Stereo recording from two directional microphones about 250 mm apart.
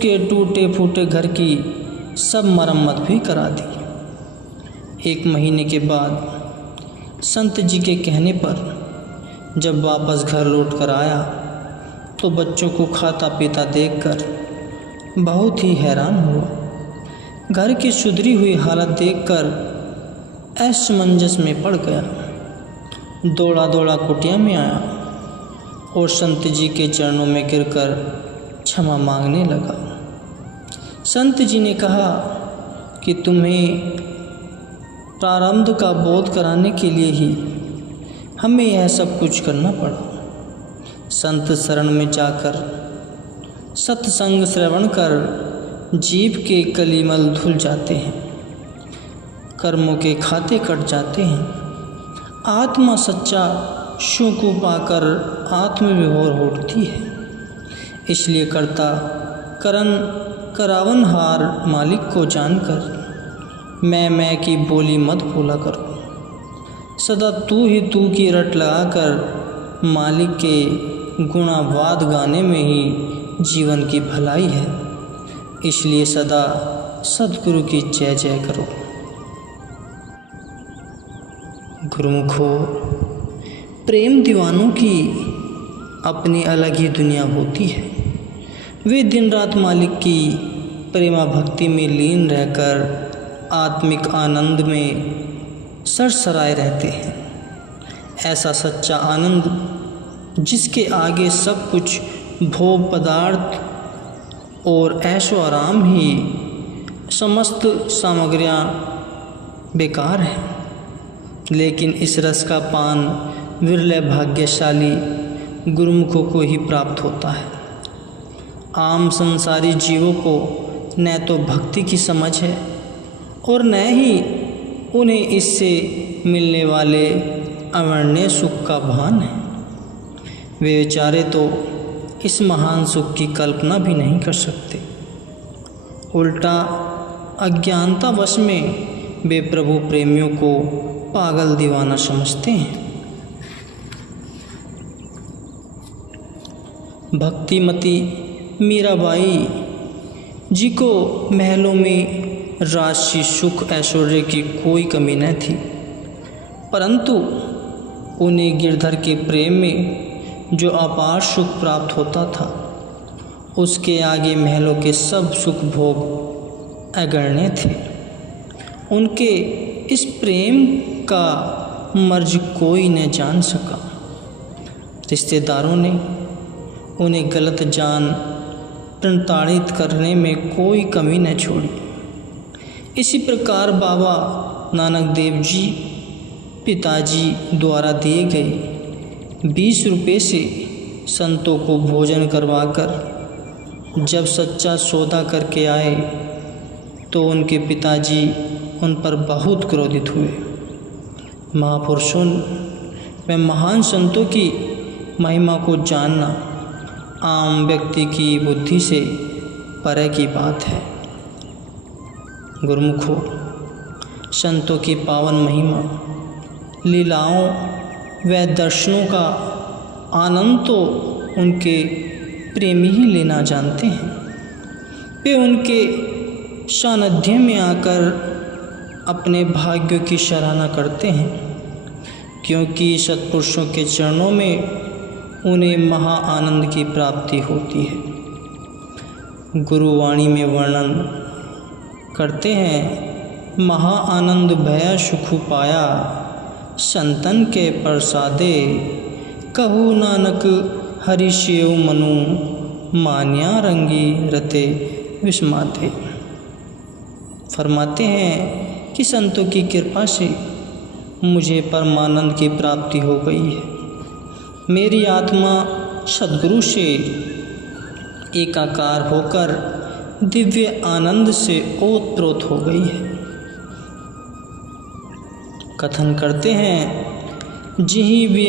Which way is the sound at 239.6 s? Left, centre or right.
Right.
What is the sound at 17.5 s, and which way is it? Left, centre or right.
A man's voice, right.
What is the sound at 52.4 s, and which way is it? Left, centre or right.
Speech, right.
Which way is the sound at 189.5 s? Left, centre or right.
Right.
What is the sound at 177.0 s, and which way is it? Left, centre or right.
A man's voice, right.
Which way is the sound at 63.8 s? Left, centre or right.
Right.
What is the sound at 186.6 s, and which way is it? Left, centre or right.
A man's voice, right.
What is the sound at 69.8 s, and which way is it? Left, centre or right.
Mantra, right.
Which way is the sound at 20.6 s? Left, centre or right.
Right.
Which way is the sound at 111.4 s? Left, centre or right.
Right.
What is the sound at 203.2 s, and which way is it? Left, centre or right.
A man's voice, right.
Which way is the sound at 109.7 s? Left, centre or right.
Right.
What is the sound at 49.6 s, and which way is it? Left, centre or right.
Speech, right.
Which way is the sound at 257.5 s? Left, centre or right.
Right.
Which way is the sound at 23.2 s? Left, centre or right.
Right.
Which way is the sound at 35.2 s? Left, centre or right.
Right.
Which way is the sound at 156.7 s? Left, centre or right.
Right.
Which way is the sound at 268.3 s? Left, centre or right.
Right.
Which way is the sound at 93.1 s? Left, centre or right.
Right.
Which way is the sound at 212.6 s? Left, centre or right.
Right.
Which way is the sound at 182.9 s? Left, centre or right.
Right.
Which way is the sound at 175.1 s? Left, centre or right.
Right.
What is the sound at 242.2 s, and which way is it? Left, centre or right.
A man's voice, right.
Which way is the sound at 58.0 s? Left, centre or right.
Right.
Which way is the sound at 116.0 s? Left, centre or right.
Right.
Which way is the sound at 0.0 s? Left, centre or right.
Right.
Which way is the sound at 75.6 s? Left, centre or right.
Right.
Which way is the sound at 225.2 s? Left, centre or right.
Right.